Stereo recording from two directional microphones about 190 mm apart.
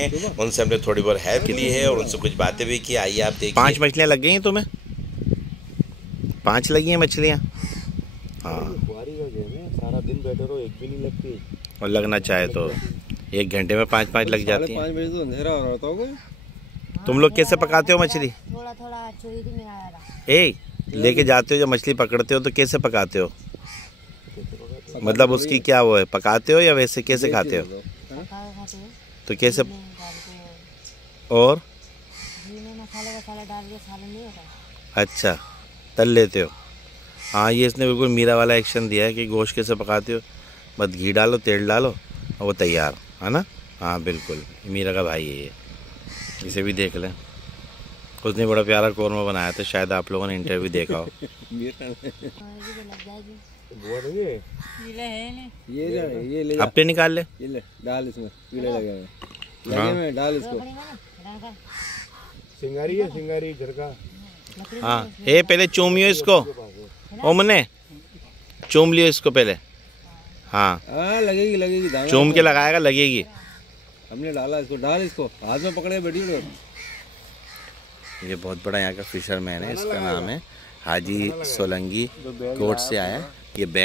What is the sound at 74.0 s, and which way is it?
Speech, 60° left (ahead or behind).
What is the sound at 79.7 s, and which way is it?
Speech, 45° left (ahead or behind).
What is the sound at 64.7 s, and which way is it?
Speech, centre (ahead or behind).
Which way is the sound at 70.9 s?
65° left (ahead or behind).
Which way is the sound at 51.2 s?
65° left (ahead or behind).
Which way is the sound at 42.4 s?
15° left (ahead or behind).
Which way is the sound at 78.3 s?
5° left (ahead or behind).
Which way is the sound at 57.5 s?
65° left (ahead or behind).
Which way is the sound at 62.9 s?
30° left (ahead or behind).